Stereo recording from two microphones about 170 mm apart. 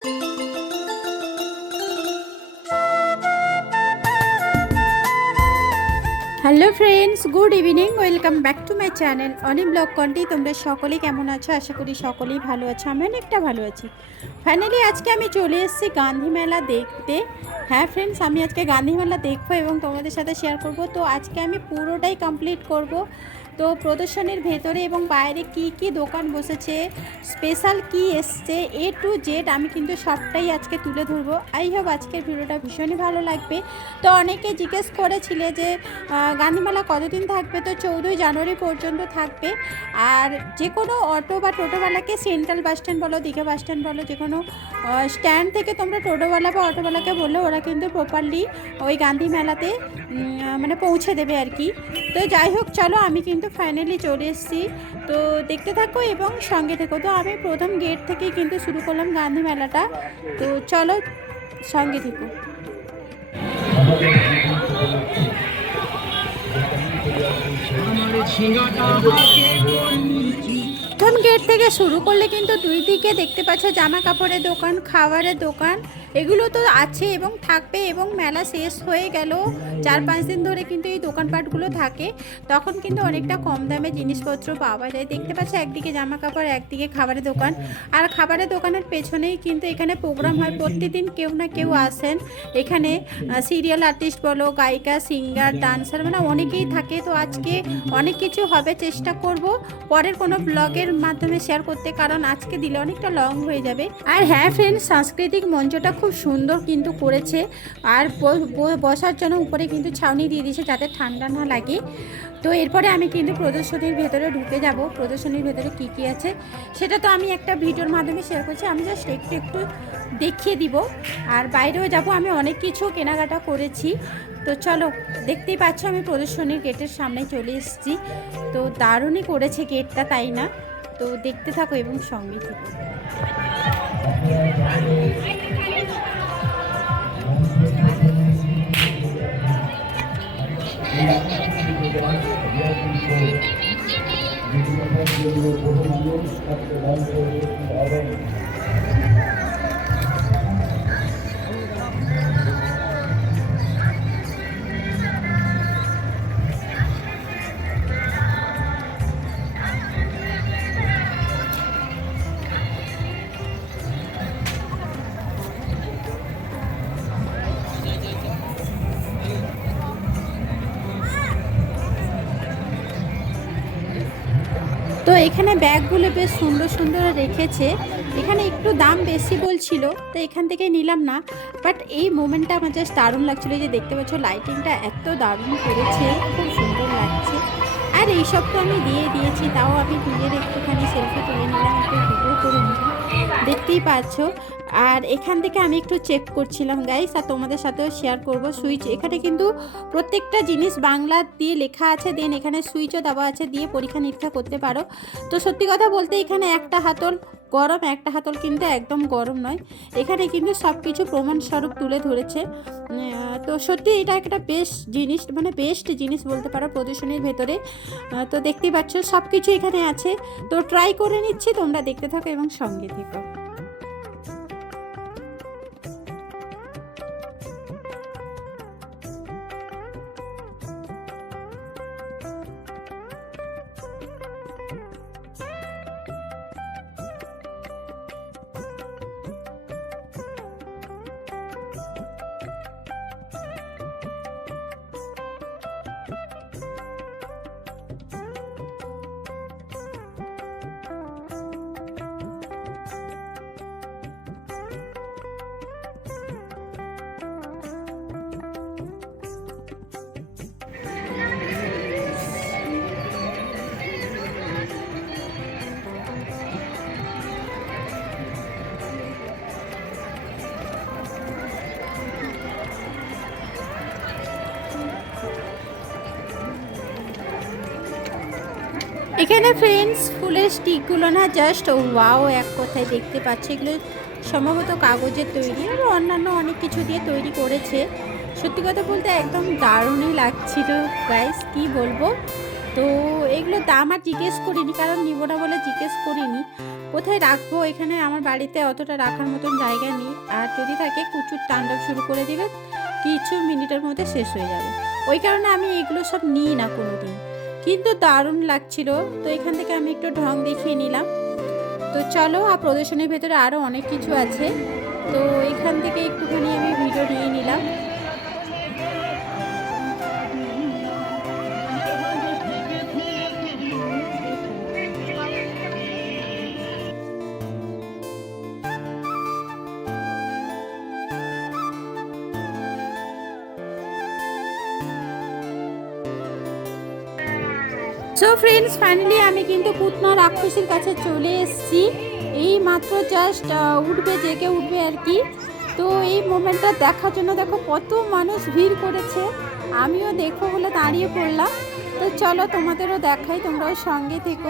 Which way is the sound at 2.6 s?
Centre (ahead or behind).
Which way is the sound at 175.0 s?
45° right (ahead or behind).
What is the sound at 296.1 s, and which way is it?
Music, centre (ahead or behind).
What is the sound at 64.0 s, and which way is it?
Speech, 50° left (ahead or behind).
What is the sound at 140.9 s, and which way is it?
Music, 65° left (ahead or behind).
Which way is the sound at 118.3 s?
45° right (ahead or behind).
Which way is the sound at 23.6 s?
35° right (ahead or behind).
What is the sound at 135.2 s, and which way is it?
Music, 50° left (ahead or behind).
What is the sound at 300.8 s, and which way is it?
Speech, 40° right (ahead or behind).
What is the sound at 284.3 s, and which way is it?
A woman's voice, 40° right (ahead or behind).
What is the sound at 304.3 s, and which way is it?
Speech, centre (ahead or behind).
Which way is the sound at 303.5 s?
40° right (ahead or behind).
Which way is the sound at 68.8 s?
25° left (ahead or behind).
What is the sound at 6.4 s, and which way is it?
A woman's voice, 60° right (ahead or behind).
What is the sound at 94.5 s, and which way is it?
A woman's voice, 50° right (ahead or behind).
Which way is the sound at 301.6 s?
Centre (ahead or behind).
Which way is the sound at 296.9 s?
40° right (ahead or behind).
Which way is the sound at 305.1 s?
40° right (ahead or behind).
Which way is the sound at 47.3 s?
35° right (ahead or behind).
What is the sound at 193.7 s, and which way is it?
A woman's voice, 45° right (ahead or behind).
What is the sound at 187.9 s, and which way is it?
Speech, 45° right (ahead or behind).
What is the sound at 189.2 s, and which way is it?
A woman's voice, 40° right (ahead or behind).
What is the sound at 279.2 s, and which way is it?
A woman's voice, 50° right (ahead or behind).